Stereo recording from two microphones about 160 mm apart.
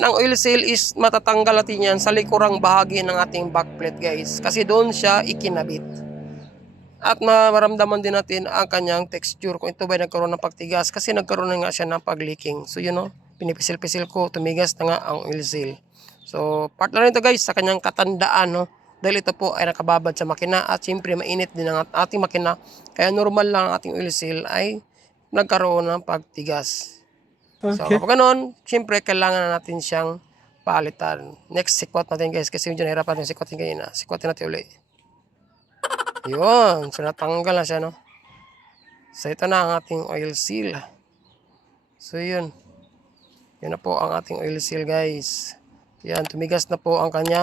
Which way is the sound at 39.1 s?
5° right (ahead or behind).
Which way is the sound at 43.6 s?
Centre (ahead or behind).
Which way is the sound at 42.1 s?
5° right (ahead or behind).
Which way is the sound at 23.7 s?
Centre (ahead or behind).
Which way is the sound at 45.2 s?
20° left (ahead or behind).